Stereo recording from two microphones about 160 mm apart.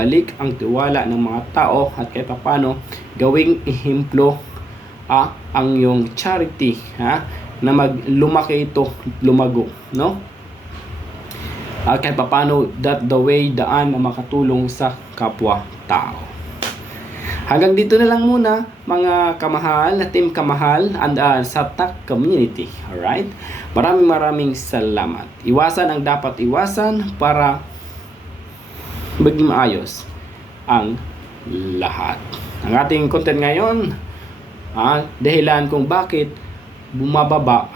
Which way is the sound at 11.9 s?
15° left (ahead or behind).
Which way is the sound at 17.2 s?
15° left (ahead or behind).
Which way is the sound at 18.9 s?
20° left (ahead or behind).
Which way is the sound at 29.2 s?
15° left (ahead or behind).